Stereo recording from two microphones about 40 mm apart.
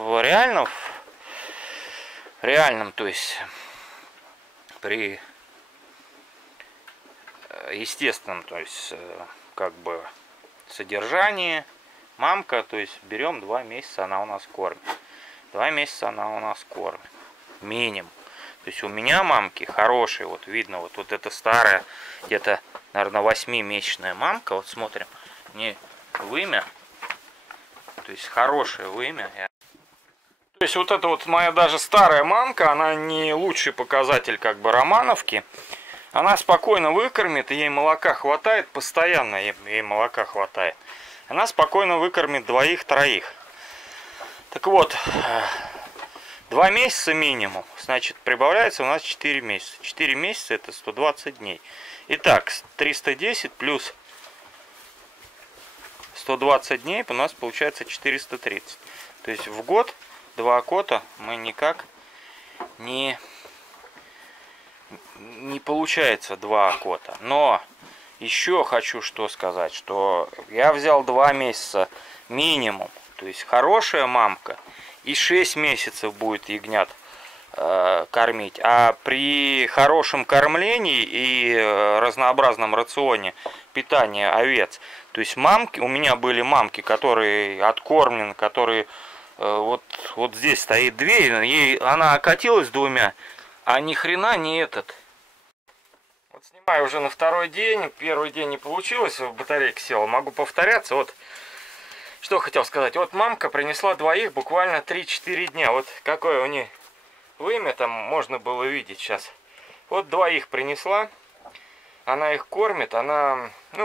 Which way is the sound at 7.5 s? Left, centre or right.
Centre.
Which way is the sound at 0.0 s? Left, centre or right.
Right.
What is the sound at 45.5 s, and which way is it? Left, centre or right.
Speech, centre.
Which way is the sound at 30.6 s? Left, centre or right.
Centre.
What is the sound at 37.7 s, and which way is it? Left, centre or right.
Speech, centre.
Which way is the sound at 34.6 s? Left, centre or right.
Right.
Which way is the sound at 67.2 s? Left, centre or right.
Centre.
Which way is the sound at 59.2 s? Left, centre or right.
Centre.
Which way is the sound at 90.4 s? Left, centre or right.
Right.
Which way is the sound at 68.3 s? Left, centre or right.
Centre.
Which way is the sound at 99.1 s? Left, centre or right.
Centre.